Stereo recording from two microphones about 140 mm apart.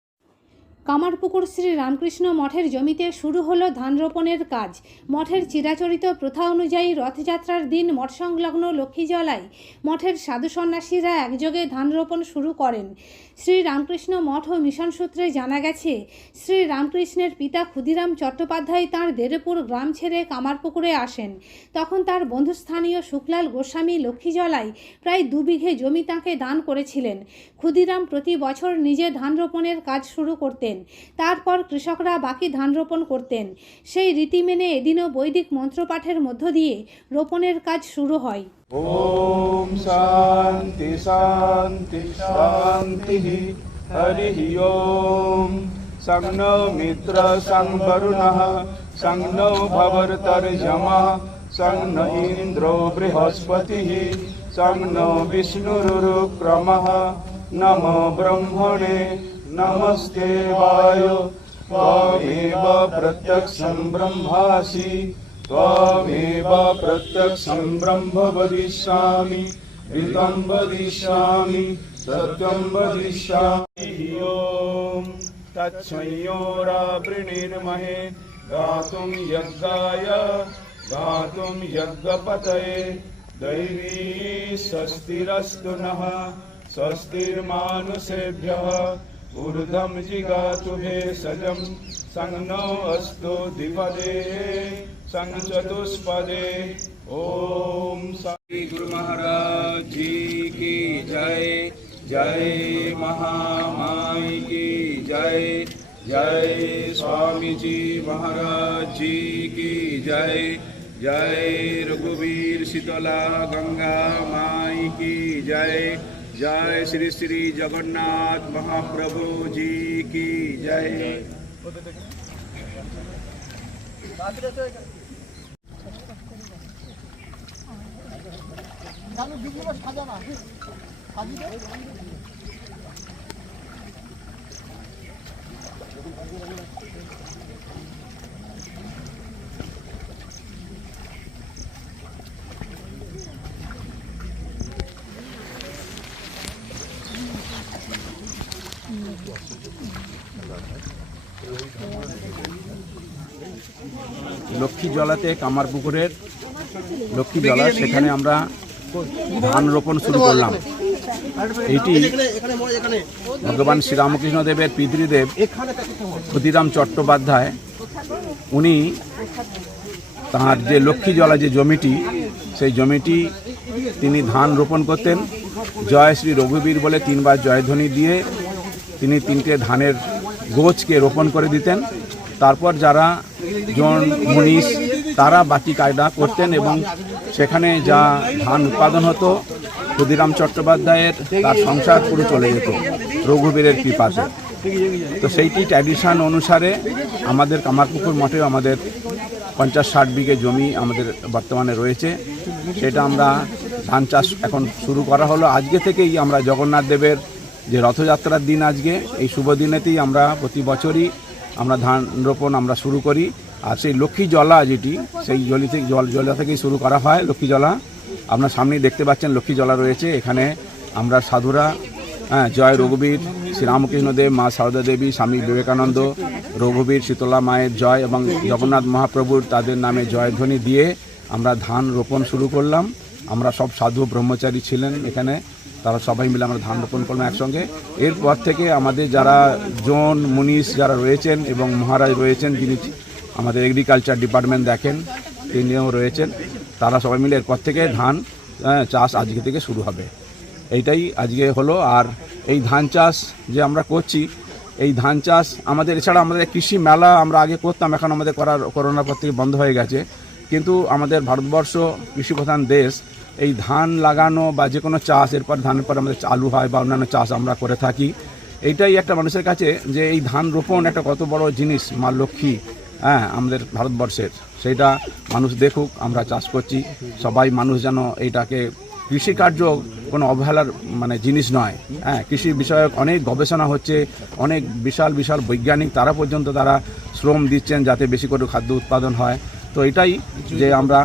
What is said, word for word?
কামারপুকুর শ্রী রামকৃষ্ণ মঠের জমিতে শুরু হলো ধান রোপণের কাজ। মঠের চিরাচরিত প্রথা অনুযায়ী রথযাত্রার দিন মঠ সংলগ্ন লক্ষ্মীজলায় মঠের সাধু সন্ন্যাসীরা একযোগে ধান রোপণ শুরু করেন। শ্রী রামকৃষ্ণ মঠ ও মিশন সূত্রে জানা গেছে, শ্রী রামকৃষ্ণের পিতা ক্ষুদিরাম চট্টোপাধ্যায় তাঁর দেরেপুর গ্রাম ছেড়ে কামারপুকুরে আসেন। তখন তার বন্ধুস্থানীয় শুকলাল গোস্বামী লক্ষ্মীজলায় প্রায় দু বিঘে জমি তাঁকে দান করেছিলেন। ক্ষুদিরাম প্রতি বছর নিজে ধান রোপণের কাজ শুরু করতেন, তারপর কৃষকরা বাকি ধান রোপণ করতেন। সেই রীতি মেনে এদিনও বৈদিক মন্ত্রপাঠের মধ্য দিয়ে রোপণের কাজ শুরু হয়। ওম শান্তি শান্তি শান্তি হরি ওম সংনো মিত্র সংবরুণঃ সংনো ভবর্তর্জমা সংনো ইন্দ্রো বৃহস্পতিঃ সংনো বিষ্ণুরুক্রমঃ নমো ব্রহ্মণে नमस्ते वाय त्वमेव प्रत्यक्षं ब्रह्मासि त्वमेव प्रत्यक्षं ब्रह्म वदिष्यामि ऋतं वदिष्यामि सत्यं वदिष्यामि। ॐ तत्संयोरावृणीर्महे गातुं यज्ञाय गातुं यज्ञपतये दैवी स्वस्तिरस्तु नः स्वस्तिर्मानुषेभ्यः ऊर्ध्वं जिगातु भेषजं संनो अस्तु द्विपदे संचतुष्पदे। ओम श्री गुरु महाराज जी की जय। जय महामाई की जय। जय स्वामी जी महाराज जी की जय। जय रघुवीर शीतला गंगा माई की जय। जय श्री श्री जगन्नाथ महाप्रभु जी की जय। লক্ষ্মীজলাতে কামারপুকুরের লক্ষ্মীজলা, সেখানে আমরা ধান রোপণ শুরু করলাম। এটি ভগবান শ্রীরামকৃষ্ণ দেবের পিতৃদেব ক্ষুদিরাম চট্টোপাধ্যায়, উনি তাঁর যে লক্ষ্মীজলা যে জমিটি, সেই জমিটি তিনি ধান রোপণ করতেন। জয় শ্রী রঘুবীর বলে তিনবার জয়ধ্বনি দিয়ে তিনি তিনটে ধানের গোছকে রোপণ করে দিতেন। তারপর যারা জন মুনিশ তারা বাকি কায়দা করতেন এবং সেখানে যা ধান উৎপাদন হতো ক্ষুদিরাম চট্টোপাধ্যায়ের তার সংসার পুরো চলে যেত রঘুবীরের কৃপাতে। তো সেইটি ট্র্যাডিশন অনুসারে আমাদের কামারপুকুর মঠেও আমাদের পঞ্চাশ ষাট বিঘে জমি আমাদের বর্তমানে রয়েছে। সেটা আমরা ধান চাষ এখন শুরু করা হলো। আজকে থেকেই আমরা জগন্নাথ দেবের যে রথযাত্রার দিন, আজকে এই শুভ দিনেতেই আমরা প্রতি বছরই আমরা ধান রোপণ আমরা শুরু করি। আর সেই লক্ষ্মীজলা যেটি, সেই জলি থেকে জল জলা থেকেই শুরু করা হয়। লক্ষ্মীজলা আপনার সামনেই দেখতে পাচ্ছেন, লক্ষ্মীজলা রয়েছে। এখানে আমরা সাধুরা, হ্যাঁ, জয় রঘুবীর, শ্রীরামকৃষ্ণদেব, মা সারদা দেবী, স্বামী বিবেকানন্দ, রঘুবীর, শীতলা মায়ের জয় এবং জগন্নাথ মহাপ্রভুর তাদের নামে জয়ধ্বনি দিয়ে আমরা ধান রোপণ শুরু করলাম। আমরা সব সাধু ব্রহ্মচারী ছিলেন এখানে, তারা সবাই মিলে আমরা ধান রোপণ করলাম একসঙ্গে। এরপর থেকে আমাদের যারা জন মুনিশ যারা রয়েছেন এবং মহারাজ রয়েছেন, যিনি আমাদের এগ্রিকালচার ডিপার্টমেন্ট দেখেন, তিনিও রয়েছেন, তারা সবাই মিলে এরপর থেকে ধান চাষ আজকে থেকে শুরু হবে। এইটাই আজকে হলো। আর এই ধান চাষ যে আমরা করছি, এই ধান চাষ আমাদের এছাড়া আমাদের কৃষি মেলা আমরা আগে করতাম, এখন আমাদের করার করোনার পর থেকে বন্ধ হয়ে গেছে। কিন্তু আমাদের ভারতবর্ষ কৃষি প্রধান দেশ, এই ধান লাগানো বা যে কোনো চাষ, এরপর ধানের পর আমাদের আলু হয় বা অন্যান্য চাষ আমরা করে থাকি। এইটাই একটা মানুষের কাছে যে এই ধান রোপণ একটা কত বড় জিনিস, মা লক্ষ্মী, হ্যাঁ, আমাদের ভারতবর্ষের, সেইটা মানুষ দেখুক আমরা চাষ করছি। সবাই মানুষ যেন এইটাকে কৃষিকার্য কোনো অবহেলার মানে জিনিস নয়। হ্যাঁ, কৃষি বিষয়ক অনেক গবেষণা হচ্ছে, অনেক বিশাল বিশাল বৈজ্ঞানিক তারা পর্যন্ত তারা শ্রম দিচ্ছেন যাতে বেশি করে খাদ্য উৎপাদন হয়। তো এটাই যে আমরা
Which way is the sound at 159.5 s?
15° left (ahead or behind).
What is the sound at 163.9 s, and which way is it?
A man's voice, 20° left (ahead or behind).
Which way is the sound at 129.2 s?
40° right (ahead or behind).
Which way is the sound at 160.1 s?
35° left (ahead or behind).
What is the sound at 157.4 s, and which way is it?
A man's voice, 10° left (ahead or behind).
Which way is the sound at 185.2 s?
20° left (ahead or behind).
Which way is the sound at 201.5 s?
20° left (ahead or behind).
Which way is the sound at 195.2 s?
25° left (ahead or behind).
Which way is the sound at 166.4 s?
20° left (ahead or behind).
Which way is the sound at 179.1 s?
20° left (ahead or behind).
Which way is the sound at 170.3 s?
20° left (ahead or behind).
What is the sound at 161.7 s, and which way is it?
Speech, 15° left (ahead or behind).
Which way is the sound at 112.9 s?
70° left (ahead or behind).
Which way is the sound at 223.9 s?
25° left (ahead or behind).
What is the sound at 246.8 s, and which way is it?
A man's voice, 25° left (ahead or behind).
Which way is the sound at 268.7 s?
25° left (ahead or behind).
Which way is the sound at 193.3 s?
20° left (ahead or behind).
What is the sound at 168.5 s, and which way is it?
A man's voice, 20° left (ahead or behind).